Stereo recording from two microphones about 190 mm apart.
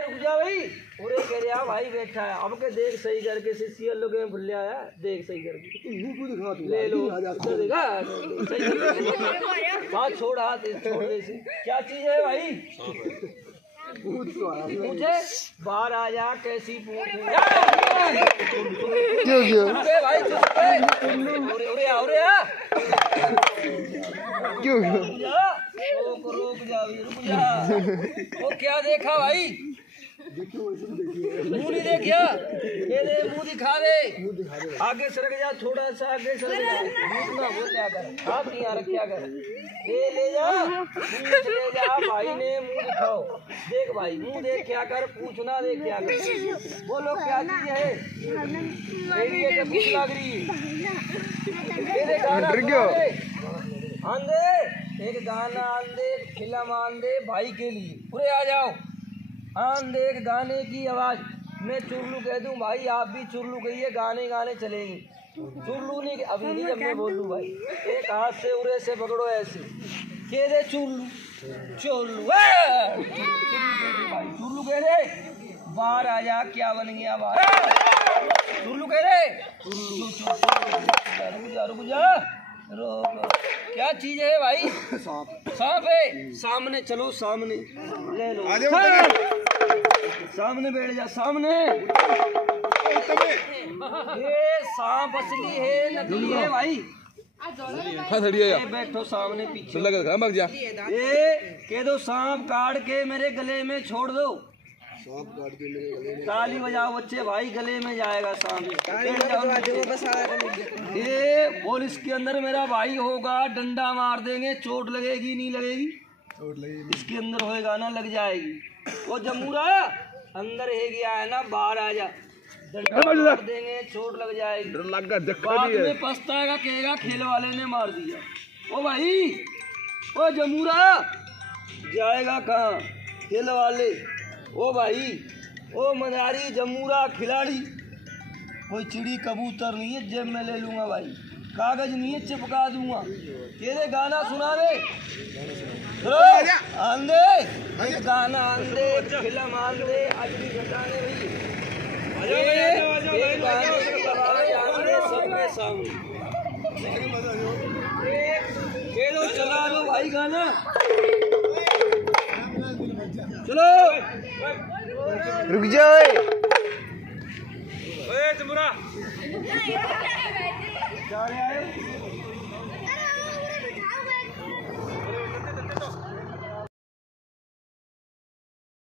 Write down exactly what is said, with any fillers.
पूजा भाई पूरे कह रहा भाई बैठा है अब के देख सही करके सीसीएल लोग में भूल आया देख सही करके मुंह को दिखा तू ले लो इधर देखा सही करके हाथ छोड़ हाथ छोड़ दे से क्या चीज है भाई पूछ तो आया मुझे बाहर आ जा कैसी पूछ है क्यों क्यों भाई अरे अरे अरे क्यों रोक रोक जा रुक जा वो क्या देखा भाई मुँह नहीं देखिया ये ले मुँह दिखा दे आगे सरक जा थोड़ा सा आगे सरक जा ना वो क्या कर हाथ यहाँ रख क्या कर ये ले जा ले जा भाई ने मुँह दिखाओ देख भाई मुँह देख क्या कर पूछना देख क्या कर बोलो क्या चीज है रेडिएटर भूख लग रही है गाना आंदे एक गाना आंदे फिल्म आंदे भाई के लिए पूरे आ जाओ आंदे एक गाने की आवाज मैं चुरलू कह दूं भाई आप भी चुरलू कहिए गाने गाने चलेंगे चुरलू नहीं अभी नहीं जब मैं बोलूं भाई एक हाथ से उरे से पकड़ो ऐसे कह दे चुरलू चुरलू भाई चुरलू कह दे बाहर आ जा क्या बन गया बाहर चुरलू कह दे रुक जा रुक जा रोक क्या चीज है भाई सांप सांप है सामने चलो सामने ले लो सामने बैठ जा सामने ये सांप असली है नकली है भाई ये बैठो सामने पीछे ये कह दो सांप काट के मेरे गले में छोड़ दो सांप काट के मेरे गले में ताली बजाओ बच्चे भाई गले में जाएगा सांप ये बोल इसके अंदर मेरा भाई होगा डंडा मार देंगे चोट लगेगी नहीं लगेगी चोट लगेगी इसके अंदर होएगा ना लग जाएगी वो जमूरा अंदर है गया है ना बाहर आ जा डंडा मार देंगे चोट लग जाएगी बाद में पछताएगा कहेगा खेल वाले ने मार दिया ओ भाई ओ जमूरा जाएगा कहाँ खेल वाले ओ भाई ओ मनारी जमूरा खिलाड़ी कोई चिड़ी कबूतर नहीं है जेब में ले लूंगा भाई कागज नहीं है चिपका दूंगा तेरे गाना सुना दे आंदे एक गाना आंदे फिल्म आंदे आज भी घटाने सबके सामने चला दो भाई गाना चलो रुक जाओ जमुरा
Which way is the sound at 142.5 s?
10° right (ahead or behind).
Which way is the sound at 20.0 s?
5° right (ahead or behind).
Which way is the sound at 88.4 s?
55° right (ahead or behind).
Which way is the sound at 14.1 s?
20° right (ahead or behind).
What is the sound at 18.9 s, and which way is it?
Speech, 40° right (ahead or behind).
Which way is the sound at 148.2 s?
45° right (ahead or behind).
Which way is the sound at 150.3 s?
65° right (ahead or behind).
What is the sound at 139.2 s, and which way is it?
A man's voice, 10° right (ahead or behind).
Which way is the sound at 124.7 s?
15° left (ahead or behind).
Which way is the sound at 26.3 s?
20° right (ahead or behind).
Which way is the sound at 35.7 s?
55° right (ahead or behind).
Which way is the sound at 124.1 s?
Centre (ahead or behind).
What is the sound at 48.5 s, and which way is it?
Speech, 30° right (ahead or behind).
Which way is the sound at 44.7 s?
20° right (ahead or behind).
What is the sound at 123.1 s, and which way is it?
A man's voice, 15° left (ahead or behind).